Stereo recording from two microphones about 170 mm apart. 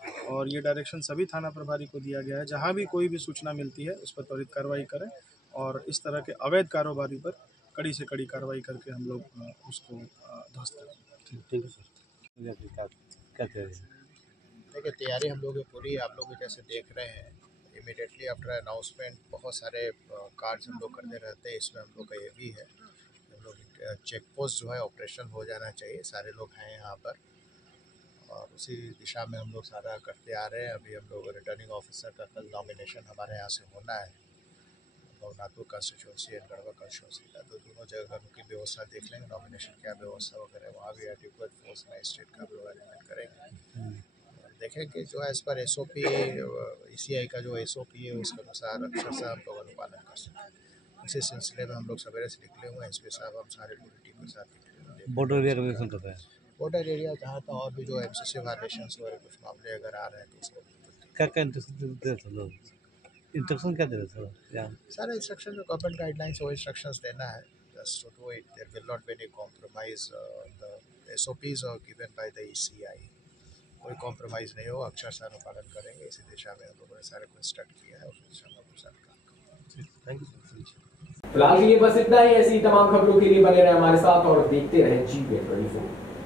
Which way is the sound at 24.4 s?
Centre (ahead or behind).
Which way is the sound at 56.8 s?
30° left (ahead or behind).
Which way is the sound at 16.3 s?
10° left (ahead or behind).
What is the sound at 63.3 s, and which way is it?
Speech, 40° right (ahead or behind).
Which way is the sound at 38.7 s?
5° left (ahead or behind).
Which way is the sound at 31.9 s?
Centre (ahead or behind).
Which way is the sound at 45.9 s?
30° left (ahead or behind).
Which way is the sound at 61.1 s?
40° right (ahead or behind).